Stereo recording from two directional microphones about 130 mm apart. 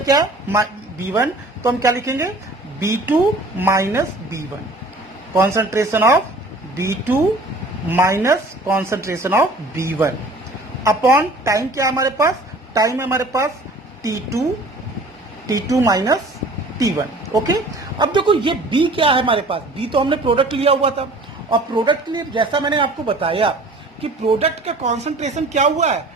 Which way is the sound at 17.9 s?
40° right (ahead or behind).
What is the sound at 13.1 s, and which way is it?
Speech, 25° right (ahead or behind).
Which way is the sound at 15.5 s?
25° right (ahead or behind).